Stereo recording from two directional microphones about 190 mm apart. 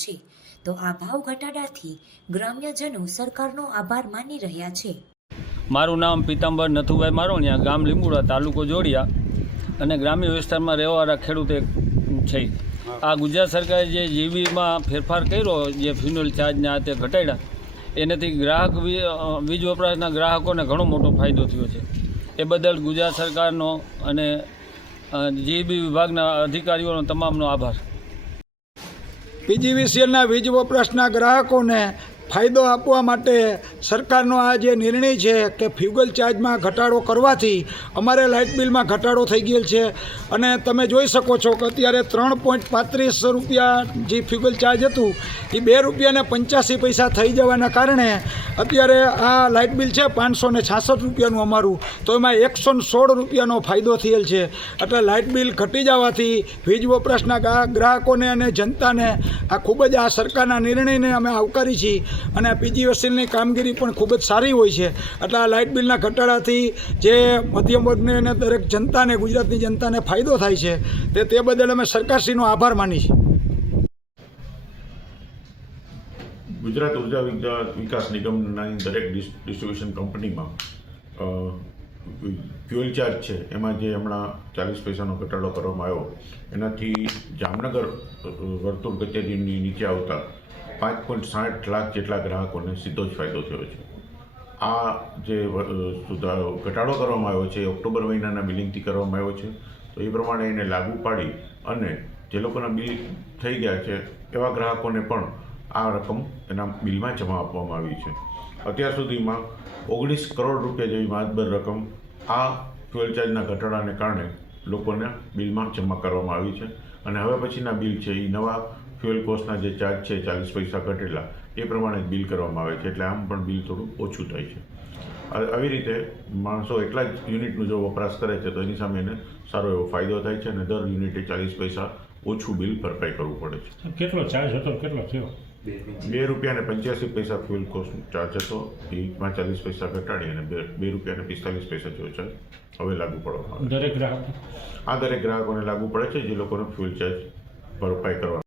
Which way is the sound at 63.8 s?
10° left (ahead or behind).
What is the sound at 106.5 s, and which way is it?
Speech, 10° left (ahead or behind).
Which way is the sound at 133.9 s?
45° right (ahead or behind).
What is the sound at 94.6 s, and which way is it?
A man's voice, 10° left (ahead or behind).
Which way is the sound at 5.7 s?
5° left (ahead or behind).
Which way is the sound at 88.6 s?
10° left (ahead or behind).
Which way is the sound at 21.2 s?
5° left (ahead or behind).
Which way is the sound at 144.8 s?
10° left (ahead or behind).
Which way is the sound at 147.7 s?
10° left (ahead or behind).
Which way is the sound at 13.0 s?
5° left (ahead or behind).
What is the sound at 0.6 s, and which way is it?
A woman's voice, 60° right (ahead or behind).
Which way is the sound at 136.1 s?
10° left (ahead or behind).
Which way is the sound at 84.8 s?
10° left (ahead or behind).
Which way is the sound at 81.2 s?
10° left (ahead or behind).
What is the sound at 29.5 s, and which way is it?
A man's voice, 10° left (ahead or behind).